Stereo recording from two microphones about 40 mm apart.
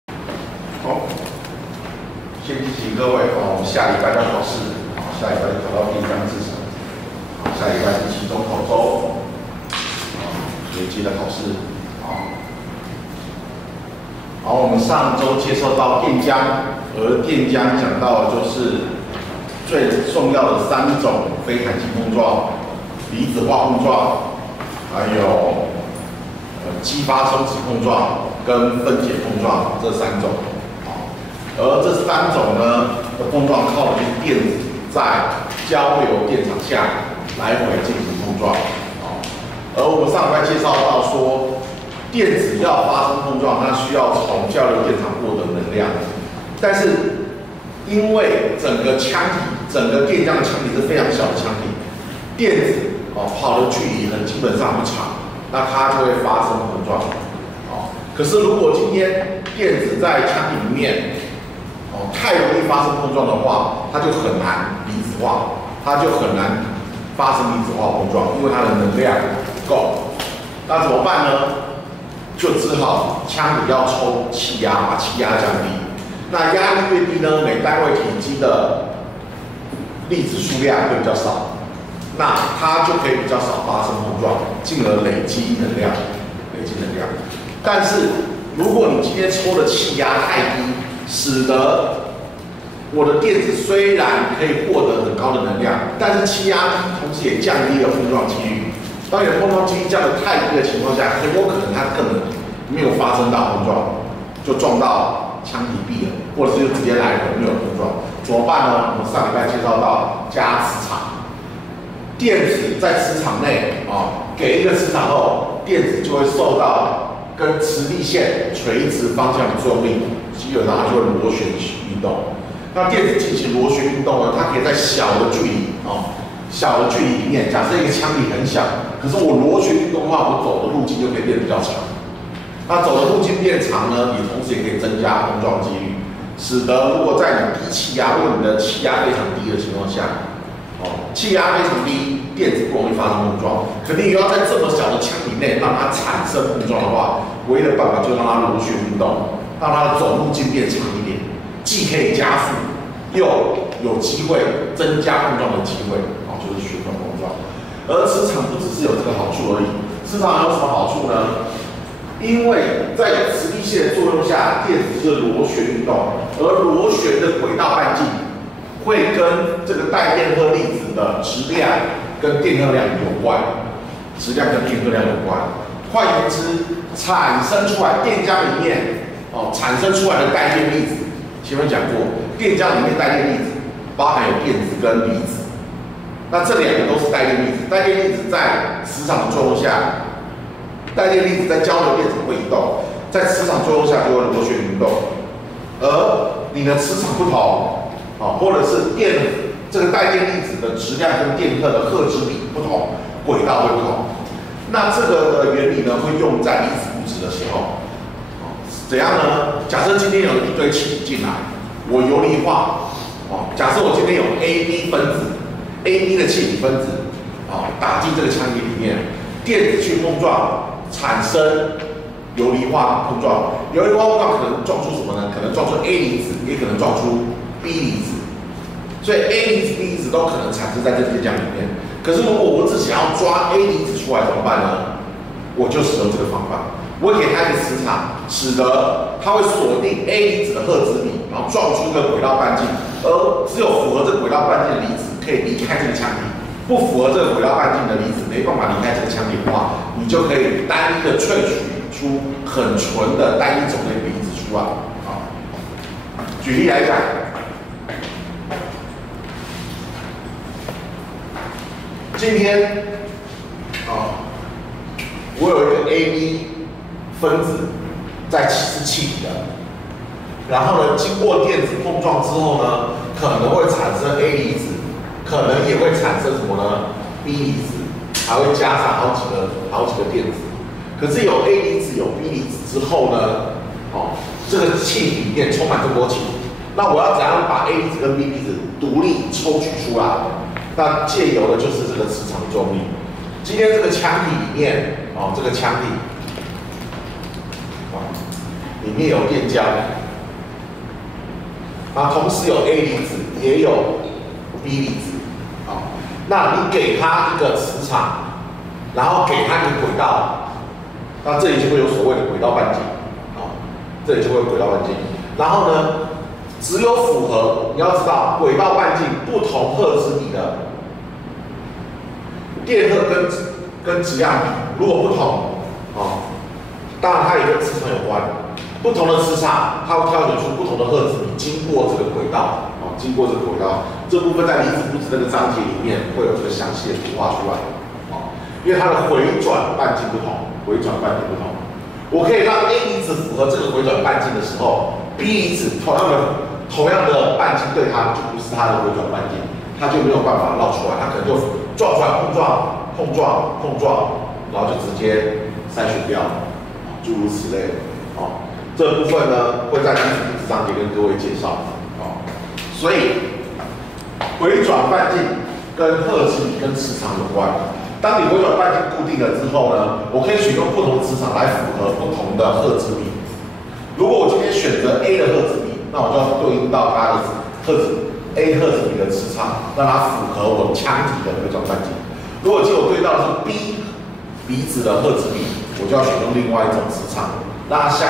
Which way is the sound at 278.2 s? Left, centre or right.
Centre.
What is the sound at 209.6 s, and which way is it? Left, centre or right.
Speech, centre.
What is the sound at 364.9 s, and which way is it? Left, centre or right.
Music, centre.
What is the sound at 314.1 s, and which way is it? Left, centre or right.
Speech, centre.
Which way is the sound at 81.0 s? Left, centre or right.
Centre.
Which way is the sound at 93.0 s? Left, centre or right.
Centre.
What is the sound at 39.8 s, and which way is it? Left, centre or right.
A man's voice, centre.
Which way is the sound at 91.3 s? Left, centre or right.
Centre.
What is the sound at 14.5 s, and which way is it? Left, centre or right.
A man's voice, centre.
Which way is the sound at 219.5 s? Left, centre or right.
Centre.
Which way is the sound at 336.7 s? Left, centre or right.
Centre.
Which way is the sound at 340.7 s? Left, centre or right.
Left.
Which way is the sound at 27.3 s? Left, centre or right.
Centre.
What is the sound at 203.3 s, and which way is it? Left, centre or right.
A man's voice, centre.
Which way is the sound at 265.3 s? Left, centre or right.
Centre.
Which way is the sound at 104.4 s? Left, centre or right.
Right.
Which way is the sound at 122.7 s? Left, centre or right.
Centre.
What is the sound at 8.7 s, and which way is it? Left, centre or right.
A man's voice, centre.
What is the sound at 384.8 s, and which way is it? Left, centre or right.
A man's voice, centre.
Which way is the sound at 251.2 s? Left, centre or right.
Centre.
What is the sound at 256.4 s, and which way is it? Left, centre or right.
A man's voice, centre.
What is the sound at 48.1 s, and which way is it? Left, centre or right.
A man's voice, centre.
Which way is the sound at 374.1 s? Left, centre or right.
Centre.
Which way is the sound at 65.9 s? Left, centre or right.
Centre.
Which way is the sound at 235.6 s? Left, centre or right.
Centre.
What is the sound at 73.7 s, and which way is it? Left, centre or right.
A man's voice, centre.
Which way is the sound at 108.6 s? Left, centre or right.
Centre.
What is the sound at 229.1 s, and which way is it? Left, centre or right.
A man's voice, centre.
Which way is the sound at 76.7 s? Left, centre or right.
Centre.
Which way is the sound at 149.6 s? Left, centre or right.
Centre.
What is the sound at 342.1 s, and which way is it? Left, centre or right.
A man's voice, centre.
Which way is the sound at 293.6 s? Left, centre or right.
Centre.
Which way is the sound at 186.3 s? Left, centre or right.
Centre.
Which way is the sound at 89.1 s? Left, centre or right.
Centre.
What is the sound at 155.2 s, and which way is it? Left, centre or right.
Speech, centre.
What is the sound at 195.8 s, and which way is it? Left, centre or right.
A man's voice, centre.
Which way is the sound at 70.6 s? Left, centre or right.
Centre.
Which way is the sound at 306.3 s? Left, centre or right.
Centre.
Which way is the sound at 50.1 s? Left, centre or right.
Centre.